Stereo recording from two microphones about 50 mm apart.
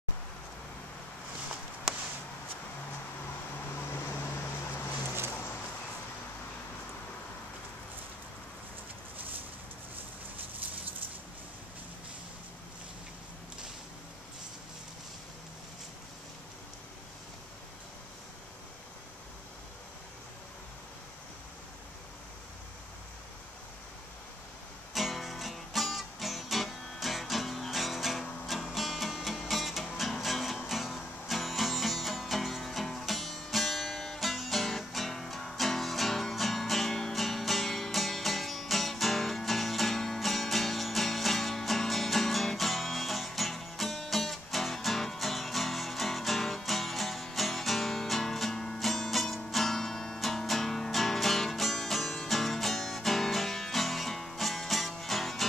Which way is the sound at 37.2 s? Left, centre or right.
Centre.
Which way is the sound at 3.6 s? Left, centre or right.
Left.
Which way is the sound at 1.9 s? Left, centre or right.
Centre.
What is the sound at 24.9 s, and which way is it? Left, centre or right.
Music, centre.